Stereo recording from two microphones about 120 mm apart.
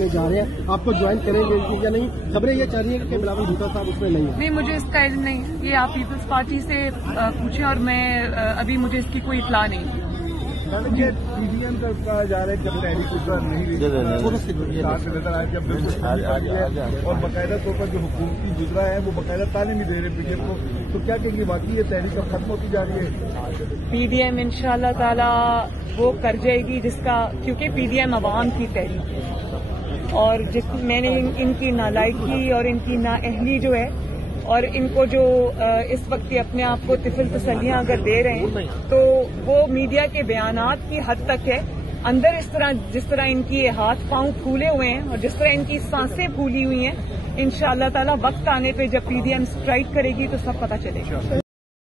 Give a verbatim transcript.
जा रहे हैं, आपको ज्वाइन करेंगे या नहीं? खबरें ये चाह रही है कि बिलावल भुट्टो साहब उसमें नहीं है। नहीं, मुझे इसका इल्म नहीं है, ये आप पीपल्स पार्टी से पूछें और मैं अभी मुझे इसकी कोई इत्तला नहीं है। पीडीएम का कहा जा रहा है जब तहरीक नहीं और बाकायदा तौर पर जो हुकूमती गुजरा है वो बाकायदा ताने भी दे रहे पीडीएम को, तो क्या कहेंगे बाकी ये तहरीक अब खत्म होती जा रही है? पीडीएम इंशाअल्लाह ताला वो कर जाएगी जिसका, क्योंकि पीडीएम अवाम की तहरीक है और जिस मैंने इनकी नालायकी और इनकी नाअहली जो है और इनको जो इस वक्त अपने आप को तिफिल तसल्लियां अगर दे रहे हैं तो वो मीडिया के बयानात की हद तक है। अंदर इस तरह जिस तरह इनकी हाथ पांव फूले हुए हैं और जिस तरह इनकी सांसें फूली हुई हैं, इंशाअल्लाह ताला वक्त आने पे जब पीडीएम स्ट्राइक करेगी तो सब पता चलेगा।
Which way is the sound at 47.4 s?
25° left (ahead or behind).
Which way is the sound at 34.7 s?
20° left (ahead or behind).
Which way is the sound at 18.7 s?
25° left (ahead or behind).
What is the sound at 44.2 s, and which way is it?
Speech, centre (ahead or behind).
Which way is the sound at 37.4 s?
20° left (ahead or behind).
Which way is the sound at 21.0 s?
35° left (ahead or behind).